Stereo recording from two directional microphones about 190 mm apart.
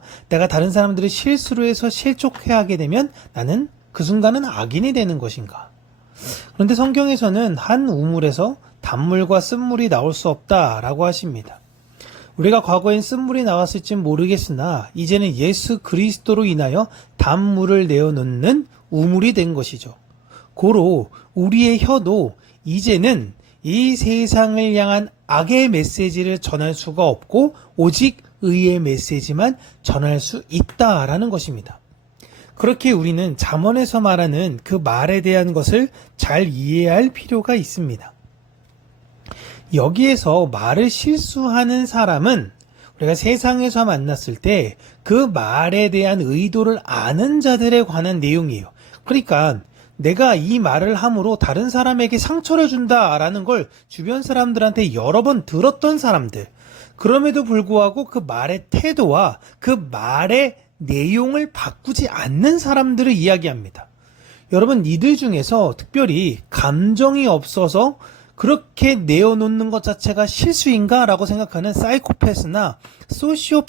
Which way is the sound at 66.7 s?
25° right (ahead or behind).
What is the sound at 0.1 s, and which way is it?
A man's voice, 40° right (ahead or behind).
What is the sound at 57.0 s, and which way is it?
A man's voice, 35° right (ahead or behind).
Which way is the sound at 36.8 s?
40° right (ahead or behind).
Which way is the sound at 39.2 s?
35° right (ahead or behind).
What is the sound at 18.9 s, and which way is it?
Speech, 40° right (ahead or behind).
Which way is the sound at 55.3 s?
30° right (ahead or behind).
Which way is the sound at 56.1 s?
45° right (ahead or behind).